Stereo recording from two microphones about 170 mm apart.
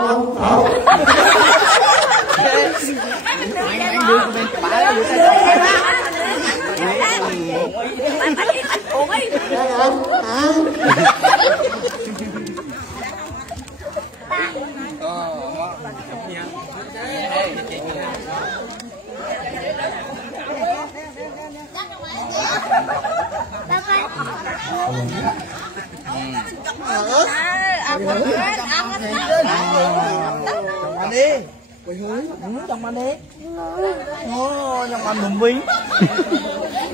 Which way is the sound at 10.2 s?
Centre (ahead or behind).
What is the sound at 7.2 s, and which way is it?
Chatter, centre (ahead or behind).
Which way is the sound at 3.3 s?
10° left (ahead or behind).